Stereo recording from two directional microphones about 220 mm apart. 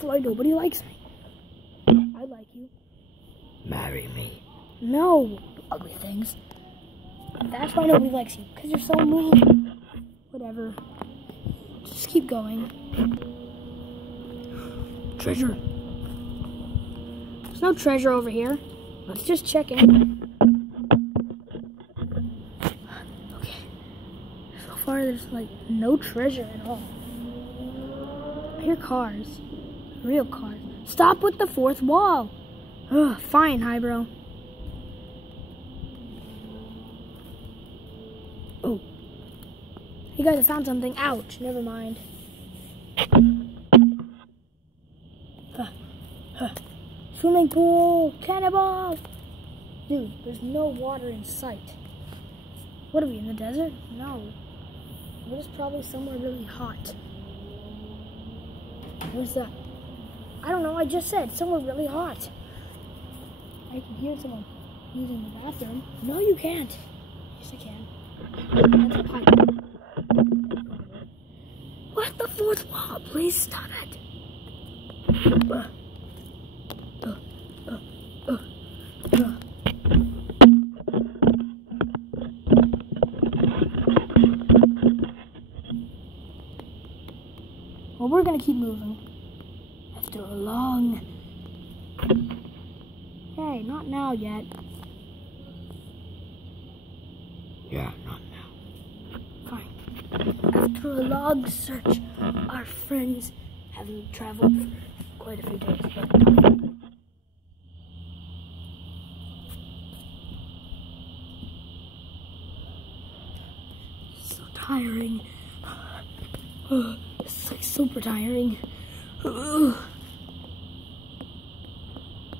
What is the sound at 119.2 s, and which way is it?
Wail, 5° left (ahead or behind).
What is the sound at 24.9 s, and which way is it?
Speech, centre (ahead or behind).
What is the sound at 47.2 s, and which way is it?
Speech, 10° right (ahead or behind).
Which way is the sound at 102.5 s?
Centre (ahead or behind).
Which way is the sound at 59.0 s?
35° left (ahead or behind).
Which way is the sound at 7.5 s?
5° left (ahead or behind).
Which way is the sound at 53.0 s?
Centre (ahead or behind).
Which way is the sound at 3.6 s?
15° left (ahead or behind).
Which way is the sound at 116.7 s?
5° left (ahead or behind).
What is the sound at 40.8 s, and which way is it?
Speech, centre (ahead or behind).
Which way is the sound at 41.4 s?
10° right (ahead or behind).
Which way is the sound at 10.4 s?
15° left (ahead or behind).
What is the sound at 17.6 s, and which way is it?
Speech, centre (ahead or behind).